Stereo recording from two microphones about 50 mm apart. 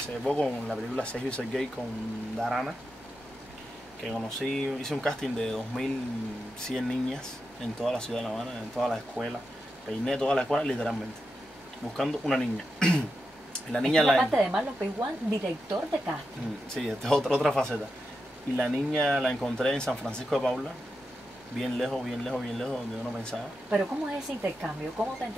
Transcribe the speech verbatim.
Hace poco en la película Seis Veces Gay con Darana, que conocí, hice un casting de dos mil cien niñas en toda la ciudad de La Habana, en todas las escuelas. Peiné toda la escuela literalmente, buscando una niña. La niña es la parte de Marlon Peiwan, director de casting. Sí, esta es otra, otra faceta. Y la niña la encontré en San Francisco de Paula, bien lejos, bien lejos, bien lejos, donde uno pensaba. Pero ¿cómo es ese intercambio? ¿Cómo te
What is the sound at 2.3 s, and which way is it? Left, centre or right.
Speech, centre.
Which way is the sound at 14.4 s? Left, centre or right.
Centre.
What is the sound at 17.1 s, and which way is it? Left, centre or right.
Speech, centre.